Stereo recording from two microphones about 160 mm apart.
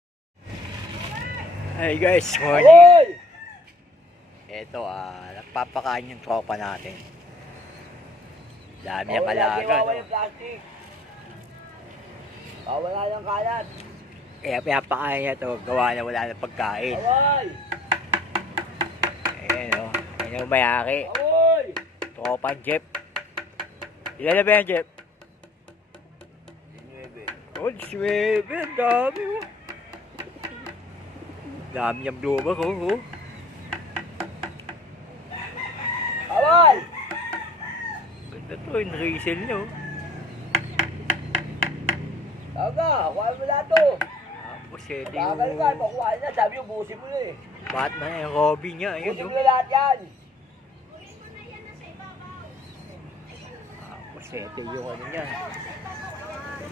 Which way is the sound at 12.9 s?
35° right (ahead or behind).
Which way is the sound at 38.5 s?
5° left (ahead or behind).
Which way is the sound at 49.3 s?
25° right (ahead or behind).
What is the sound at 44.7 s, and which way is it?
Speech, 5° left (ahead or behind).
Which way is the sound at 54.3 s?
20° right (ahead or behind).